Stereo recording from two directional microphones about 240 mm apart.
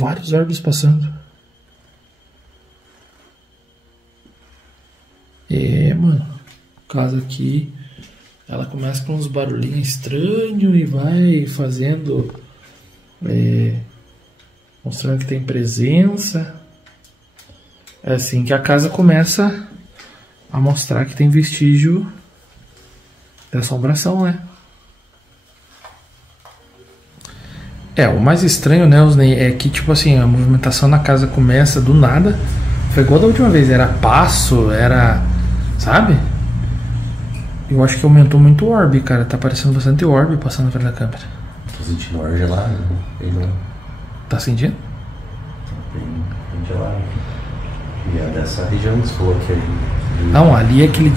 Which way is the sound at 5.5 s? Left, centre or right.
Centre.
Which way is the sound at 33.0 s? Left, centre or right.
Centre.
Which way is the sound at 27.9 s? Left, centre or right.
Centre.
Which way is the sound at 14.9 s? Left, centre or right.
Centre.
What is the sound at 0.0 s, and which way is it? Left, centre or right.
Speech, centre.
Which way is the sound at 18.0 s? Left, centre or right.
Centre.